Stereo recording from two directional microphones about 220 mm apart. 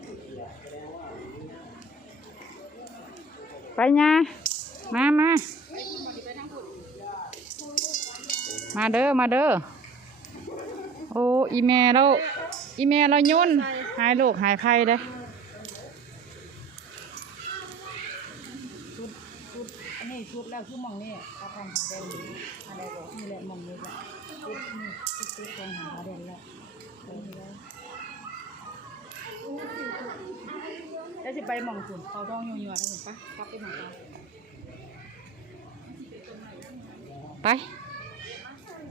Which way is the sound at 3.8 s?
5° left (ahead or behind).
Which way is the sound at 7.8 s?
35° left (ahead or behind).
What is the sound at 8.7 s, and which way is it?
Speech, 5° right (ahead or behind).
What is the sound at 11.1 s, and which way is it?
Speech, 10° right (ahead or behind).